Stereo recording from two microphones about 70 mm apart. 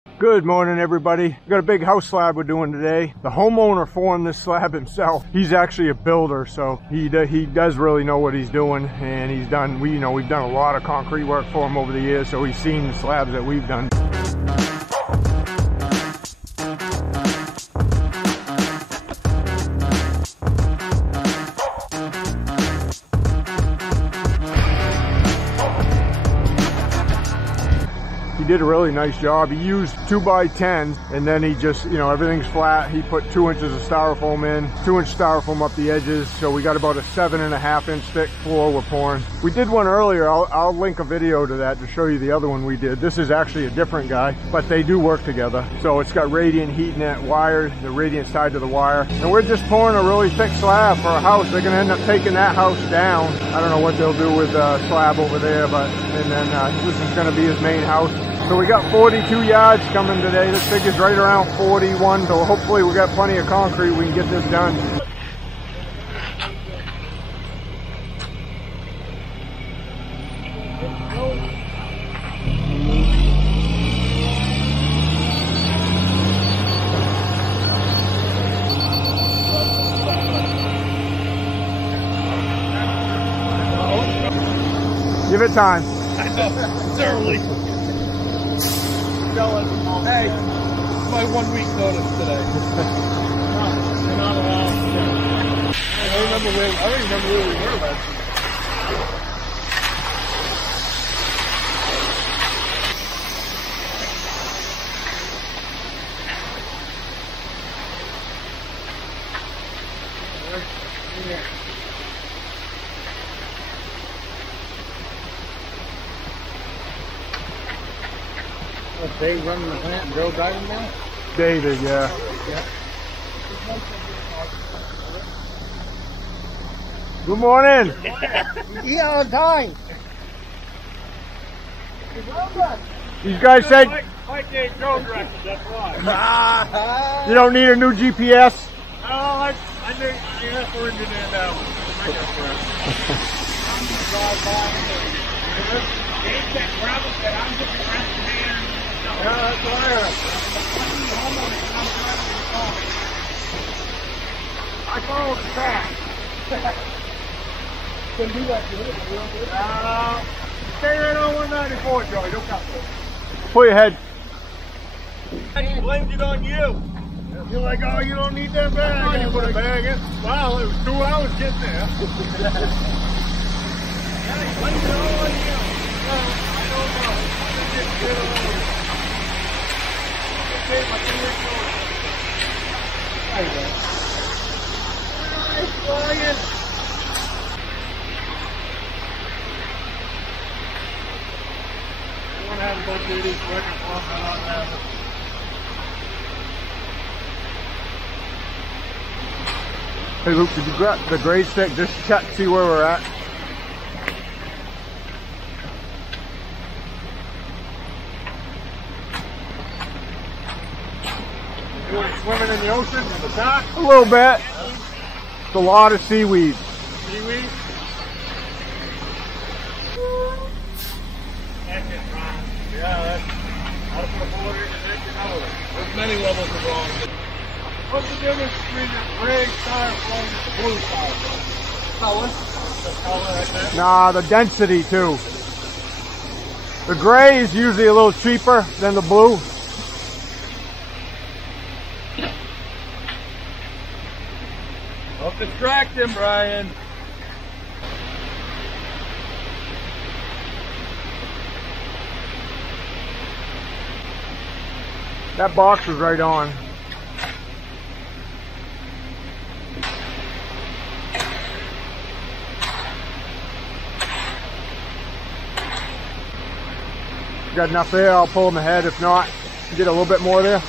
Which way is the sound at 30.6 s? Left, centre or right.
Centre.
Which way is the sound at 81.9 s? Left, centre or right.
Right.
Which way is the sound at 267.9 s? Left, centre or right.
Centre.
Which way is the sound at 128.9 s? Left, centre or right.
Left.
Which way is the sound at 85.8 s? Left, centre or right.
Left.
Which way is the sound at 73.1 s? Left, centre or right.
Centre.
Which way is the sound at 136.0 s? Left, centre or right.
Left.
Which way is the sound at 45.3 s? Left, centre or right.
Left.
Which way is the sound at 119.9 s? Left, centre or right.
Right.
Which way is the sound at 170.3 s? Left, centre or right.
Centre.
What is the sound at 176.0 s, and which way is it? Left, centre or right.
Speech, right.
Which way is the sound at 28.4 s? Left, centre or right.
Left.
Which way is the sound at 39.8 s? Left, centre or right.
Left.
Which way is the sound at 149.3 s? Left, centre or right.
Left.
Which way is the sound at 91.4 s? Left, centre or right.
Left.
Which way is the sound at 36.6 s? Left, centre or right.
Left.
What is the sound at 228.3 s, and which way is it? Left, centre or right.
Speech, right.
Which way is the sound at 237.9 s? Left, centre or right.
Left.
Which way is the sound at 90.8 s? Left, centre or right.
Left.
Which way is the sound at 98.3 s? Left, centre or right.
Left.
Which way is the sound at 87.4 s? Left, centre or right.
Left.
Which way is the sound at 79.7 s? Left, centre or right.
Right.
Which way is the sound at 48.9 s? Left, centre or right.
Left.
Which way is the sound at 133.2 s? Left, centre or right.
Centre.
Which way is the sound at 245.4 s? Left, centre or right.
Left.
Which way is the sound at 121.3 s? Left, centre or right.
Centre.